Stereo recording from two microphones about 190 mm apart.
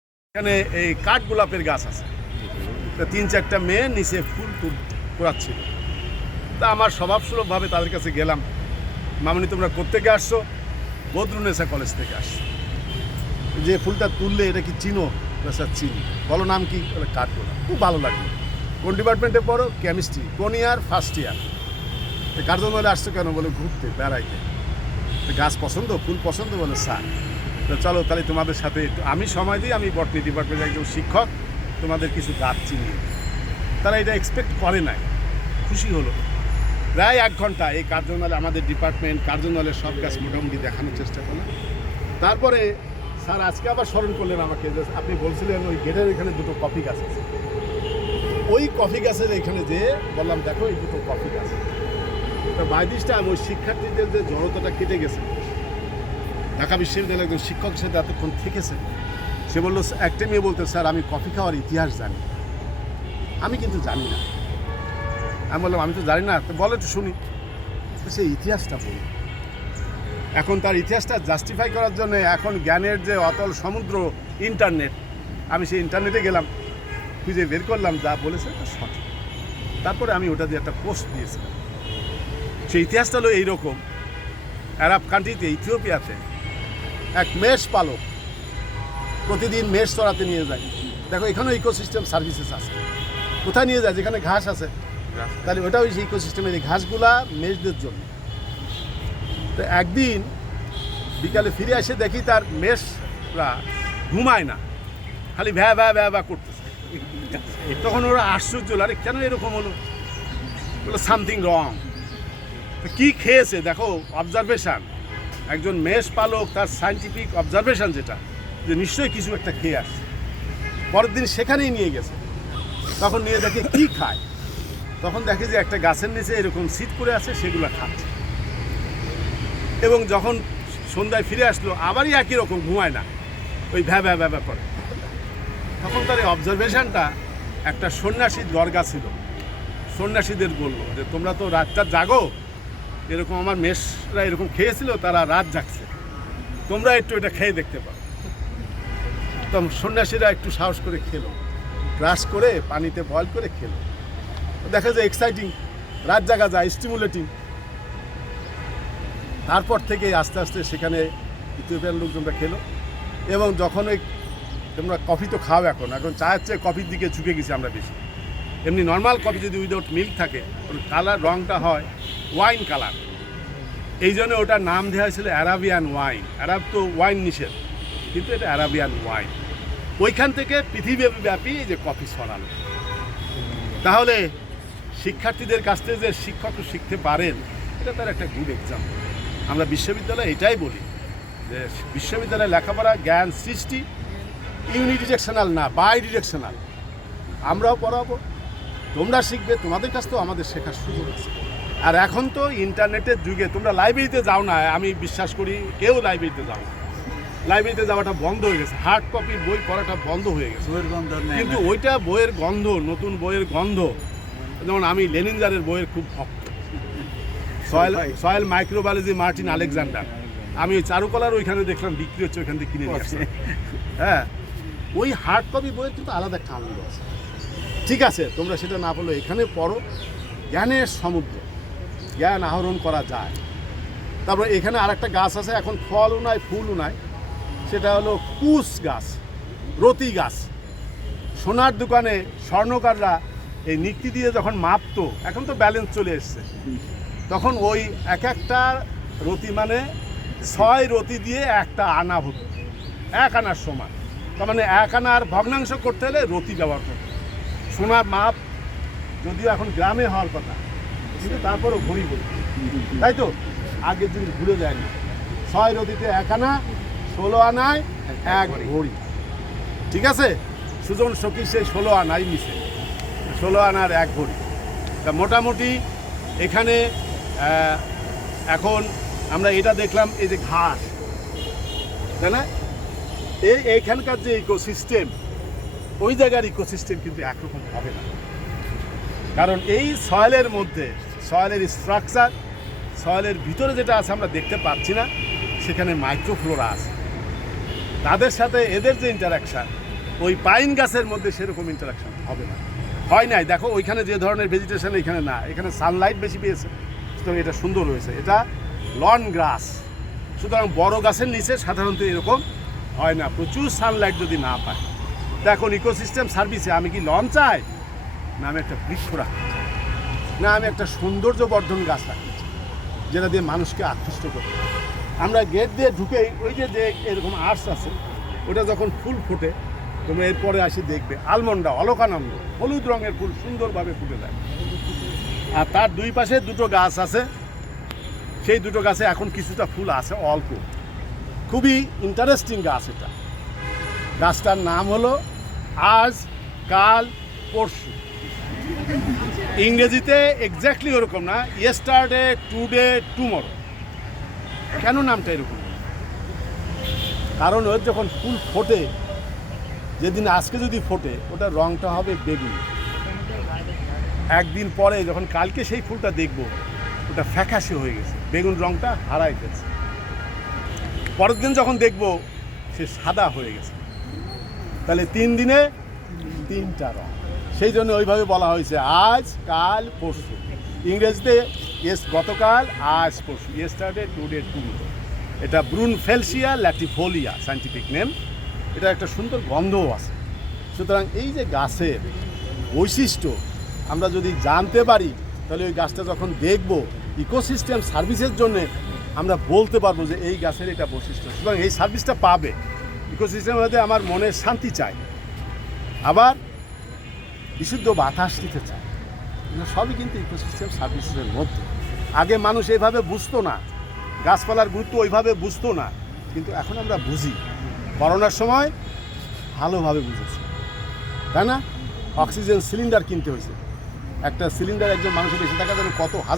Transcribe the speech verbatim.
এখানে এই কাঠ গোলাপের গাছ আছে, তা তিন চারটা মেয়ে নিচে ফুল তুল কুড়াচ্ছিল। তা আমার স্বভাবসুলভভাবে তাদের কাছে গেলাম, মামনি তোমরা কোত্থেকে আসছো? বদরুন্নেসা কলেজ থেকে আসছো। যে ফুলটা তুললে এটা কি চিনো? স্যার চিনি। বলো নাম কি? বলে কাঠগোলাপ। খুব ভালো লাগলো। কোন ডিপার্টমেন্টে পড়ো? কেমিস্ট্রি। কোন ইয়ার? First year. তো কার্জন বলে আসছো কেন? বলে ঘুরতে, বেড়াইতে। তো গাছ পছন্দ, ফুল পছন্দ? বলে স্যার। তো চলো তাহলে তোমাদের সাথে একটু আমি সময় দিই, আমি বটনি ডিপার্টমেন্টের একজন শিক্ষক, তোমাদের কিছু গাছ চিনিয়ে। তারা এটা এক্সপেক্ট করে নাই, খুশি হলো। প্রায় এক ঘন্টা এই কার্জনালে আমাদের ডিপার্টমেন্ট কার্জনালের সব গাছ মোটামুটি দেখানোর চেষ্টা করলাম। তারপরে স্যার আজকে আবার স্মরণ করলেন আমাকে, যে আপনি বলছিলেন ওই গেটের এখানে দুটো কফি গাছ আছে। ওই কফি গাছের এখানে যে বললাম দেখো এই দুটো কফি গাছ। তো বাই দিস টাইম ওই শিক্ষার্থীদের যে জড়তাটা কেটে গেছে, ঢাকা বিশ্ববিদ্যালয়ের একজন শিক্ষকের সাথে এতক্ষণ থেকেছে, সে বললো একটা মেয়ে বলতে স্যার আমি কফি খাওয়ার ইতিহাস জানি। আমি কিন্তু জানি না। আমি বললাম আমি তো জানি না, তো বলো একটু শুনি। সেই ইতিহাসটা বলি। এখন তার ইতিহাসটা জাস্টিফাই করার জন্য এখন জ্ঞানের যে অতল সমুদ্র ইন্টারনেট, আমি সেই ইন্টারনেটে গেলাম, খুঁজে বের করলাম যা বলেছে তা সঠিক। তারপরে আমি ওটা দিয়ে একটা পোস্ট দিয়েছিলাম। সেই ইতিহাসটা হলো এইরকম, আরব কান্ট্রিতে ইথিওপিয়াতে এক মেষ পালক প্রতিদিন মেষ চড়াতে নিয়ে যায়। দেখো এখানেও ইকোসিস্টেম সার্ভিসেস আছে। কোথায় নিয়ে যায়? যেখানে ঘাস আছে। তাহলে ওটাও সেই ইকোসিস্টেমের এই ঘাসগুলা মেষদের জন্য। তো একদিন বিকালে ফিরে এসে দেখি তার মেষরা ঘুমায় না, খালি ভ্যা ভ্যা ভ্যা ভ্যা করতেছে। তখন ওরা আশ্চর্য হলো, আরে কেন এরকম হলো? বলো সামথিং রং। তো কী খেয়েছে দেখো, অবজারভেশান। একজন মেষ পালক তার সায়েন্টিফিক অবজারভেশান যেটা, যে নিশ্চয়ই কিছু একটা খেয়ে আসছে। পরের দিন সেখানেই নিয়ে গেছে। তখন নিয়ে দেখে কী খায়, তখন দেখে যে একটা গাছের নিচে এরকম সিট করে আছে, সেগুলো খাচ্ছে। এবং যখন সন্ধ্যায় ফিরে আসলো আবারই একই রকম, ঘুমায় না, ওই ভ্যা ভ্যা ভ্যা করে। তখন তার এই অবজারভেশনটা একটা সন্ন্যাসীর দরগা ছিল। সন্ন্যাসীদের বললো যে তোমরা তো রাতটা জাগো, এরকম আমার মেষরা এরকম খেয়েছিল, তারা রাত জাগছে, তোমরা একটু এটা খেয়ে দেখতে পারো। তো সন্ন্যাসীরা একটু সাহস করে খেলো, ক্রাশ করে পানিতে বয়েল করে খেলো। দেখা যায় এক্সাইটিং, রাত জাগা যায়, স্টিমুলেটিং। তারপর থেকে আস্তে আস্তে সেখানে ইথিওপিয়ান লোকজনরা খেলো। এবং যখন ওই তোমরা কফি তো খাও, এখন এখন চায়ের চেয়ে কফির দিকে ঝুঁকে গেছি আমরা বেশি। এমনি নর্মাল কফি যদি উইদাউট মিল্ক থাকে, ওর কালার রঙটা হয় ওয়াইন কালার। এই জন্য ওটার নাম দেওয়া হয়েছিল অ্যারাবিয়ান ওয়াইন। অ্যারাব তো ওয়াইন নিষেধ, কিন্তু এটা অ্যারাবিয়ান ওয়াইন। ওইখান থেকে পৃথিবীব্যাপী যে কফি ছড়ালো। তাহলে শিক্ষার্থীদের কাছ থেকে যে শিক্ষক শিখতে পারেন, এটা তার একটা গুড এক্সাম্পল। আমরা বিশ্ববিদ্যালয়ে এটাই বলি যে বিশ্ববিদ্যালয়ে লেখাপড়া জ্ঞান সৃষ্টি ইউনিডিরেকশনাল না, বাই ডিরেকশনাল। আমরাও পড়াবো, তোমরা শিখবে, তোমাদের কাছ থেকেও আমাদের শেখার সুযোগ আছে। আর এখন তো ইন্টারনেটের যুগে তোমরা লাইব্রেরিতে যাও না, আমি বিশ্বাস করি কেউ লাইব্রেরিতে যাও না। লাইব্রেরিতে যাওয়াটা বন্ধ হয়ে গেছে, হার্ড কপির বই পড়াটা বন্ধ হয়ে গেছে। বইয়ের গন্ধ, কিন্তু ওইটা বইয়ের গন্ধ, নতুন বইয়ের গন্ধ। যেমন আমি লেনিনজারের বইয়ের খুব ভক্ত, soil soil microbiology Martin Alexander. আমি ওই চারুকলার ওইখানে দেখলাম বিক্রি হচ্ছে, ওইখান থেকে কিনে নিয়ে আসছি। হ্যাঁ, ওই হার্ড কপি বইয়ের কিন্তু আলাদা একটা আনন্দ আছে। ঠিক আছে, তোমরা সেটা না বলো, এখানে পড়ো, জ্ঞানের সমুদ্র। জ্ঞান আহরণ করা যায়। তারপর এখানে আরেকটা গাছ আছে, এখন ফলও নাই ফুলও নাই, সেটা হলো কুশ গাছ, রতি গাছ। সোনার দোকানে স্বর্ণকাররা এই নিক্তি দিয়ে যখন মাপতো, এখন তো ব্যালেন্স চলে এসছে, তখন ওই এক একটা রতি মানে ছয় রতি দিয়ে একটা আনা হতো, এক আনার সমান। তার মানে এক আনার ভগ্নাংশ করতে হলে রতি ব্যবহার করতো। সোনার মাপ যদিও এখন গ্রামে হওয়ার কথা, কিন্তু তারপরও ঘড়ি বলি, তাই তো আগের দিন ভুলে যায় না। ছয় রতিতে এক আনা, ষোলো আনায় এক ঘড়ি, ঠিক আছে। সুজন সখী সেই ষোলো আনাই মিশে, ষোলো আনার এক ঘড়ি। তা মোটামুটি এখানে এখন আমরা এটা দেখলাম, এই যে ঘাস, তাই না, এই এইখানকার যে ইকোসিস্টেম, ওই জায়গার ইকোসিস্টেম কিন্তু একরকম হবে না। কারণ এই সয়েলের মধ্যে সয়েলের স্ট্রাকচার, সয়েলের ভিতরে যেটা আছে আমরা দেখতে পাচ্ছি না, সেখানে মাইক্রোফ্লোরা আছে, তাদের সাথে এদের যে ইন্টারাকশান, ওই পাইন গাছের মধ্যে সেরকম ইন্টারাকশান হবে না, হয় নাই। দেখো ওইখানে যে ধরনের ভেজিটেশন এখানে না, এখানে সানলাইট বেশি পেয়েছে, সুতরাং এটা সুন্দর হয়েছে। এটা লন গ্রাস, সুতরাং বড় গাছের নিচে সাধারণত এরকম হয় না, প্রচুর সানলাইট যদি না পায়। তো এখন ইকোসিস্টেম সার্ভিসে আমি কি লন চাই, না আমি একটা বৃক্ষ রাখতে চাই, না আমি একটা সৌন্দর্য বর্ধন গাছ রাখতে চাই, যেটা দিয়ে মানুষকে আকৃষ্ট করতে। আমরা গেট দিয়ে ঢুকেই ওই যে যে এরকম আর্টস আছে, ওটা যখন ফুল ফোটে, তোমরা এরপরে আসি দেখবে আলমন্ডা, অলকানন্দ, হলুদ রঙের ফুল সুন্দরভাবে ফুটে যায়। আর তার দুই পাশে দুটো গাছ আছে, সেই দুটো গাছে এখন কিছুটা ফুল আছে, অল্প, খুবই ইন্টারেস্টিং গাছ। এটা গাছটার নাম হলো আজ, কাল, পরশু। ইংরেজিতে এক্স্যাক্টলি ওরকম না, ইয়েস্টারডে, টুডে, টুমরো। কেন নামটা এরকম? কারণ ওর যখন ফুল ফোটে, যেদিন আজকে যদি ফোটে, ওটার রঙটা হবে বেগুনি, একদিন পরে যখন কালকে সেই ফুলটা দেখব, ওটা ফ্যাকাশে হয়ে গেছে, বেগুন রঙটা হারাই গেছে। পরের দিন যখন দেখব, সে সাদা হয়ে গেছে। তাহলে তিন দিনে তিনটা রঙ, সেই জন্য ওইভাবে বলা হয়েছে আজ, কাল, পরশু। ইংরেজিতে এস গতকাল, আজ, পরশু, ইয়েস্টারডে, টুডে, টুমরো। এটা ব্রুনফেলসিয়া ল্যাটিফোলিয়া সায়েন্টিফিক নেম। এটা একটা সুন্দর গন্ধও আছে। সুতরাং এই যে গাছের বৈশিষ্ট্য আমরা যদি জানতে পারি, তাহলে ওই গাছটা যখন দেখব ইকোসিস্টেম সার্ভিসের জন্যে, আমরা বলতে পারবো যে এই গাছের এটা বৈশিষ্ট্য। সুতরাং এই সার্ভিসটা পাবে ইকোসিস্টেমের মধ্যে। আমার মনের শান্তি চাই, আবার বিশুদ্ধ বাতাস দিতে চাই, সবই কিন্তু ইকোসিস্টেম সার্ভিসের মধ্যে। আগে মানুষ এইভাবে বুঝতো না, গাছপালার গুরুত্ব ওইভাবে বুঝতো না, কিন্তু এখন আমরা বুঝি। করোনার সময় ভালোভাবে বুঝেছি, তাই না? অক্সিজেন সিলিন্ডার কিনতে হয়েছে, একটা সিলিন্ডার একজন মানুষের বেঁচে থাকার জন্য কত হাজার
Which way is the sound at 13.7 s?
Centre (ahead or behind).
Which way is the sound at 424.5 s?
10° left (ahead or behind).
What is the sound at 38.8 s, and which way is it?
Speech, 30° left (ahead or behind).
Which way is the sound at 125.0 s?
10° left (ahead or behind).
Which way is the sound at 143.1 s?
Centre (ahead or behind).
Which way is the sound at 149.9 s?
25° left (ahead or behind).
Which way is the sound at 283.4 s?
15° left (ahead or behind).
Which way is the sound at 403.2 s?
10° left (ahead or behind).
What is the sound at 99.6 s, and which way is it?
Speech, 5° left (ahead or behind).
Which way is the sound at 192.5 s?
15° left (ahead or behind).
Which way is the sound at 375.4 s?
30° left (ahead or behind).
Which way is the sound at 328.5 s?
45° right (ahead or behind).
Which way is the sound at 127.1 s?
5° left (ahead or behind).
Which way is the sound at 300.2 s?
15° left (ahead or behind).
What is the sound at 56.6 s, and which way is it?
A man's voice, 40° left (ahead or behind).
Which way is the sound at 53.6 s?
55° left (ahead or behind).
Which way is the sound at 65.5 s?
5° left (ahead or behind).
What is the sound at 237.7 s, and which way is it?
Speech, 5° left (ahead or behind).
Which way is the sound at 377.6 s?
10° left (ahead or behind).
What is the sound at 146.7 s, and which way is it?
Speech, 5° right (ahead or behind).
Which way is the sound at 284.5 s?
10° left (ahead or behind).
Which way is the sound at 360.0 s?
10° left (ahead or behind).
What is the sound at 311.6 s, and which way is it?
Speech, 5° left (ahead or behind).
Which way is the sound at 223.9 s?
10° left (ahead or behind).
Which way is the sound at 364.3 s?
10° left (ahead or behind).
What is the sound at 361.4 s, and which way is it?
Speech, 10° left (ahead or behind).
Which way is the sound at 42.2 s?
60° left (ahead or behind).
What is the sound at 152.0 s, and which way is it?
Speech, centre (ahead or behind).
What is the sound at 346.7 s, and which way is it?
Speech, 25° left (ahead or behind).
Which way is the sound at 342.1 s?
10° left (ahead or behind).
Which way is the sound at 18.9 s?
Centre (ahead or behind).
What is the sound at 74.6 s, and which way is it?
Speech, 15° left (ahead or behind).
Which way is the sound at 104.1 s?
5° left (ahead or behind).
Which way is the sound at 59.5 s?
10° left (ahead or behind).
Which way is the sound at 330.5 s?
30° right (ahead or behind).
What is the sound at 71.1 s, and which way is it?
Speech, 35° right (ahead or behind).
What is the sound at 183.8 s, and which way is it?
Speech, centre (ahead or behind).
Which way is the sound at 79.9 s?
5° right (ahead or behind).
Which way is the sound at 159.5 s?
10° left (ahead or behind).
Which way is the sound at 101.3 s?
5° left (ahead or behind).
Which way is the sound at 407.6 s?
10° left (ahead or behind).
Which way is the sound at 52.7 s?
30° left (ahead or behind).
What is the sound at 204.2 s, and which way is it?
Speech, 5° right (ahead or behind).